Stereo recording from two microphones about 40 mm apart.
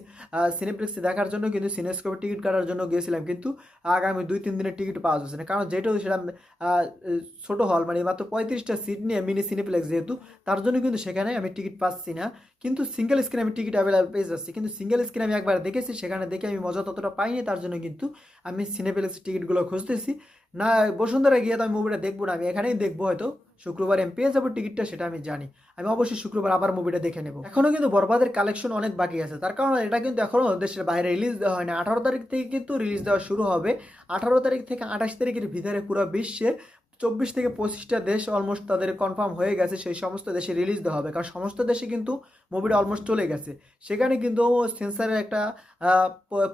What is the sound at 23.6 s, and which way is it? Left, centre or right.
Speech, right.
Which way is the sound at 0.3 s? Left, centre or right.
Right.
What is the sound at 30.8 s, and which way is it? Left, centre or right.
Speech, centre.